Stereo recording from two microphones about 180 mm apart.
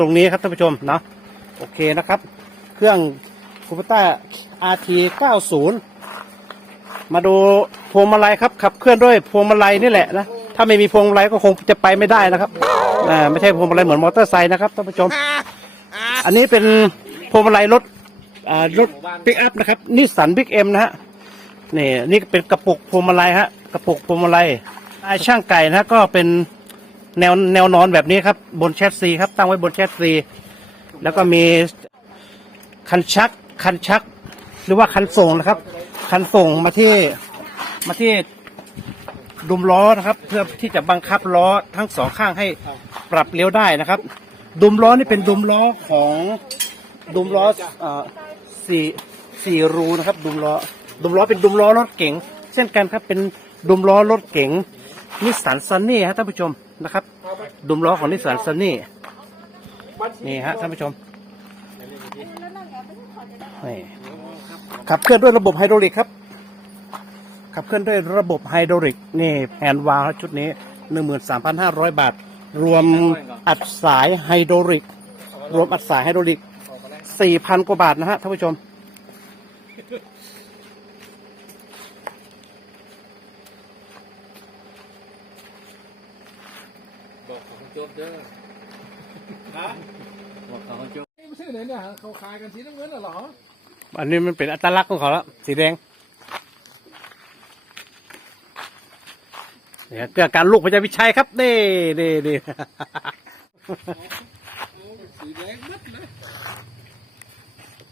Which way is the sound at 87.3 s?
65° right (ahead or behind).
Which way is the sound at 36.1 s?
10° right (ahead or behind).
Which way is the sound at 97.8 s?
Centre (ahead or behind).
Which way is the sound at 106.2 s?
20° left (ahead or behind).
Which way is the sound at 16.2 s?
15° right (ahead or behind).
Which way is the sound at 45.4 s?
35° right (ahead or behind).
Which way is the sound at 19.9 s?
30° right (ahead or behind).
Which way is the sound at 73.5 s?
20° right (ahead or behind).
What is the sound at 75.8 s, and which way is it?
Speech, 25° right (ahead or behind).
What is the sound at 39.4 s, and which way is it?
A man's voice, centre (ahead or behind).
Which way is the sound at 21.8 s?
5° right (ahead or behind).